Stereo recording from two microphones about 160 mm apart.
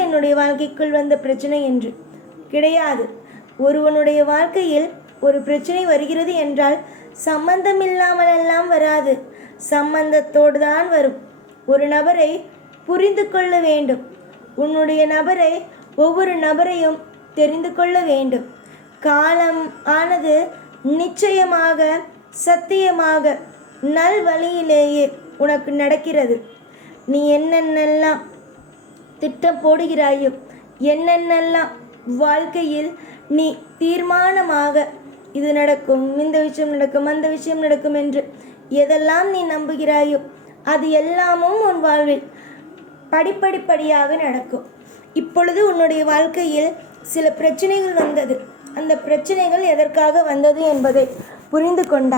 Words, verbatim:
என்னுடைய வாழ்க்கைக்குள் வந்த பிரச்சனை என்று கிடையாது. ஒருவனுடைய வாழ்க்கையில் ஒரு பிரச்சனை வருகிறது என்றால் சம்பந்தமில்லாமலெல்லாம் வராது, சம்பந்தத்தோடு தான் வரும். ஒரு நபரை புரிந்து கொள்ள வேண்டும். உன்னுடைய நபரை ஒவ்வொரு நபரையும் தெரிந்து கொள்ள வேண்டும். காலம் ஆனது நிச்சயமாக சத்தியமாக நல் வழியிலேயே உனக்கு நடக்கிறது. நீ என்னென்னெல்லாம் திட்டம் போடுகிறாயோ, என்னென்னெல்லாம் வாழ்க்கையில் நீ தீர்மானமாக இது நடக்கும், இந்த விஷயம் நடக்கும், அந்த விஷயம் நடக்கும் என்று எதெல்லாம் நீ நம்புகிறாயோ அது எல்லாமும் உன் வாழ்வில் படிப்படிப்படியாக நடக்கும். இப்பொழுது உன்னுடைய வாழ்க்கையில் சில பிரச்சனைகள் வந்தது. அந்த பிரச்சனைகள் எதற்காக வந்தது என்பதை புரிந்து கொண்டாய்.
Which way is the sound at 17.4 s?
45° left (ahead or behind).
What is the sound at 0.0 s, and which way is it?
Speech, 45° left (ahead or behind).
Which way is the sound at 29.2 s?
45° left (ahead or behind).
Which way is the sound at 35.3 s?
50° left (ahead or behind).